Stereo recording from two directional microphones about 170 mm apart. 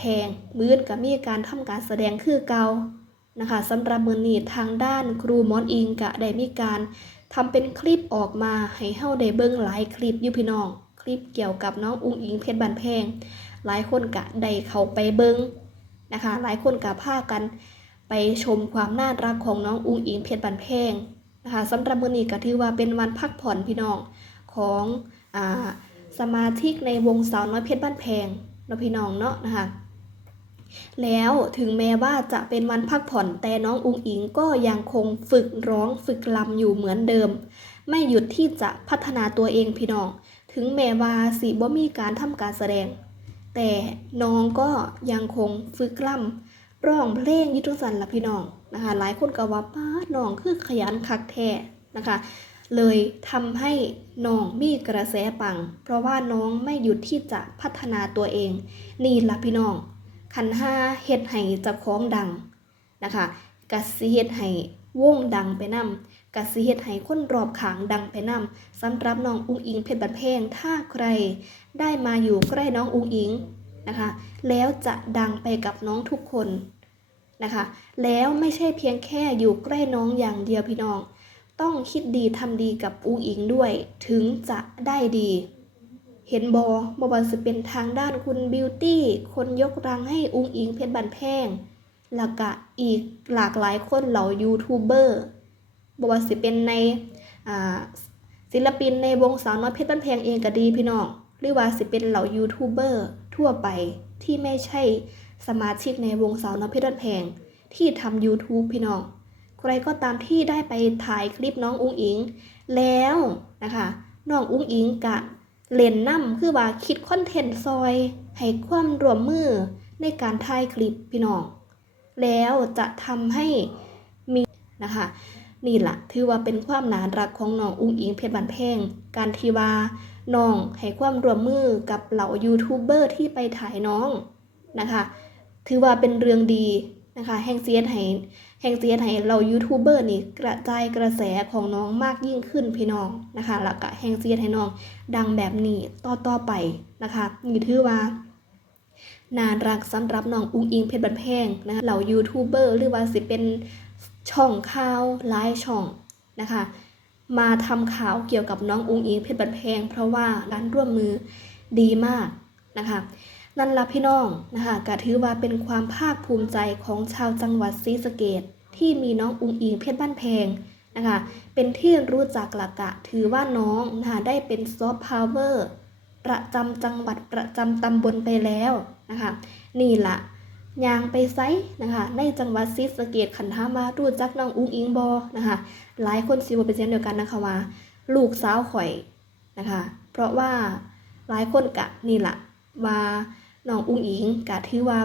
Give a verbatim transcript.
แพงมื้อก็มีการทำการแสดงคือเก่านะคะสำหรับมื้อนี้ทางด้านครูหมอนอิงก็ได้มีการทำเป็นคลิปออกมาให้เฮาได้เบิ่งหลายคลิปอยู่พี่น้องคลิปเกี่ยวกับน้องอุ้งอิงเพชรบ้านแพงหลายคนก็ได้เข้าไปเบิ่งนะคะหลายคนก็พากันไปชมความน่ารักของน้องอุ้งอิงเพชรบ้านแพงนะคะสำหรับมื้อนี้ก็ถือว่าเป็นวันพักผ่อนพี่น้องของอ่าสมาชิกในวงสาวน้อยเพชรบ้านแพงเนาะพี่น้องเนาะนะคะแล้วถึงแม้ว่าจะเป็นวันพักผ่อนแต่น้องอุ้งอิงก็ยังคงฝึกร้องฝึกรำอยู่เหมือนเดิมไม่หยุดที่จะพัฒนาตัวเองพี่น้องถึงแม้ว่าสิบ่มีการทำการแสดงแต่น้องก็ยังคงฝึกรำร้องเพลงยุทธสันละพี่น้องนะคะหลายคนก็ว่าป้าน้องคือขยันคักแท้นะคะเลยทำให้น้องมีกระแสปังเพราะว่าน้องไม่หยุดที่จะพัฒนาตัวเองนี่ละพี่น้องขันห้าเฮ็ดให้เจ้าของดังนะคะกะสิเฮ็ดให้วงดังไปนำกะสิเฮ็ดให้คนรอบข้างดังไปนำสำหรับน้องอุ้งอิงเพชรบ้านแพงถ้าใครได้มาอยู่ใกล้น้องอุ้งอิงนะคะแล้วจะดังไปกับน้องทุกคนนะคะแล้วไม่ใช่เพียงแค่อยู่ใกล้น้องอย่างเดียวพี่น้องต้องคิดดีทำดีกับอุ้งอิงด้วยถึงจะได้ดีเห็นบอบ่ว่าจะเป็นทางด้านคุณบิวตี้คนยกรังให้อุ้งอิงเพชรบ้านแพงแล้วก็อีกหลากหลายคนเหล่ายูทูบเบอร์บ่ว่าจะเป็นในอ่าศิลปินในวงสาวน้อยเพชรบ้านแพงเองก็ดีพี่น้องหรือว่าจะเป็นเหล่ายูทูบเบอร์ทั่วไปที่ไม่ใช่สมาชิกในวงสาวน้อยเพชรบ้านแพงที่ทำ YouTube พี่น้องใครก็ตามที่ได้ไปถ่ายคลิปน้องอุ้งอิงแล้วนะคะน้องอุ้งอิงกะเล่นนำคือว่าคิดคอนเทนต์ซอยให้ความร่วมมือในการถ่ายคลิปพี่น้องแล้วจะทำให้มีนะคะนี่แหละถือว่าเป็นความน่ารักของน้องอุ้งอิงเพชรบ้านแพงการที่ว่าน้องให้ความร่วมมือกับเหล่ายูทูบเบอร์ที่ไปถ่ายน้องนะคะถือว่าเป็นเรื่องดีนะคะแห่งเสียดให้แห่งเสียดให้เรายูทูบเบอร์นี่กระจายกระแสของน้องมากยิ่งขึ้นพี่น้องนะคะแล้วก็แห่งเสียดให้น้องดังแบบนี้ต่อต่อไปนะคะนี่ถือว่าน่ารักสำหรับน้องอุ้งอิงเพชรบ้านแพงนะคะเหล่ายูทูบเบอร์หรือว่าสิเป็นช่องข่าวหลายช่องนะคะมาทำข่าวเกี่ยวกับน้องอุ้งอิงเพชรบ้านแพงเพราะว่าการร่วมมือดีมากนะคะนั่นละพี่น้องนะคะก็ถือว่าเป็นความภาคภูมิใจของชาวจังหวัดศรีสะเกษที่มีน้องอุ้งอิงเพชรบ้านแพงนะคะเป็นที่รู้จักหลักกะถือว่าน้องนะคะได้เป็นซอฟต์พาวเวอร์ประจำจังหวัดประจำตำบลไปแล้วนะคะนี่ละยางไปไซนะคะในจังหวัดศรีสะเกษขันธามารู้จักน้องอุ้งอิงบอนะคะหลายคนสิว่าเป็นเช่นเดียวกันนะคะว่าลูกสาวข่อยนะคะเพราะว่าหลายคนกะนี่ละว่าน้องอุ้งอิงกะถือว่า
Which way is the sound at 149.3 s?
45° right (ahead or behind).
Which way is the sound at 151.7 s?
40° right (ahead or behind).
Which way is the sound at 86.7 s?
40° right (ahead or behind).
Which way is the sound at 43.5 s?
40° right (ahead or behind).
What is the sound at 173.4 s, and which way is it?
A woman's voice, 35° right (ahead or behind).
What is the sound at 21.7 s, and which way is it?
A woman's voice, 40° right (ahead or behind).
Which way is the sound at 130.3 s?
35° right (ahead or behind).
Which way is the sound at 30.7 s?
40° right (ahead or behind).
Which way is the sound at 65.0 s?
40° right (ahead or behind).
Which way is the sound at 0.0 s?
40° right (ahead or behind).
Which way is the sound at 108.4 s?
40° right (ahead or behind).